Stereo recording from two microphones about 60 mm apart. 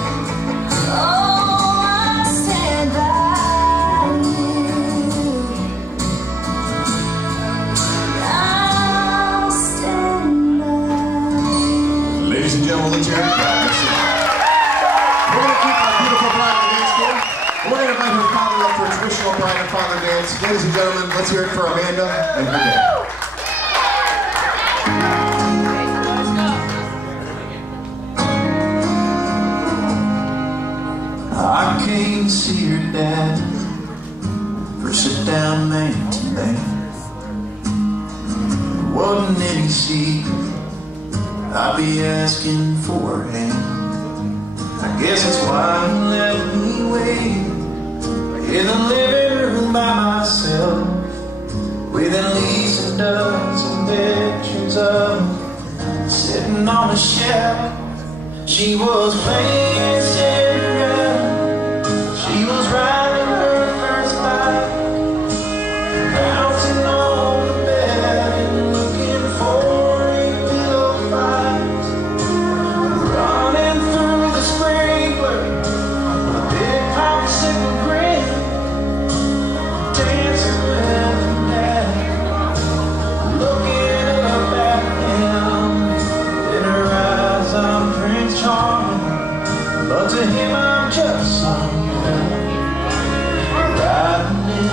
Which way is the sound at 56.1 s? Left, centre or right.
Right.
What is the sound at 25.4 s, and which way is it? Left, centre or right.
Music, right.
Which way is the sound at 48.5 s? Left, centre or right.
Right.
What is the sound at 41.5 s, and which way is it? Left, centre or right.
Music, right.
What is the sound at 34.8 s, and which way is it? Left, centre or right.
Music, right.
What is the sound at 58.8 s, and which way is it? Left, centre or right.
Music, right.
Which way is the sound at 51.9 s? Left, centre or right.
Right.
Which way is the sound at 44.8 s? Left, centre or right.
Right.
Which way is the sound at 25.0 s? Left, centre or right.
Right.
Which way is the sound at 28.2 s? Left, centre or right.
Right.